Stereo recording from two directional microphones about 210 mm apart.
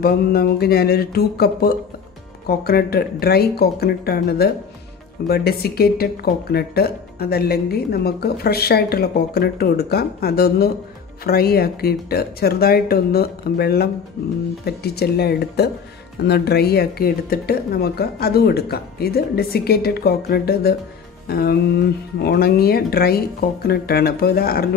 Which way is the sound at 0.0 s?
45° left (ahead or behind).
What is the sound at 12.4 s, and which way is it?
Speech, 45° left (ahead or behind).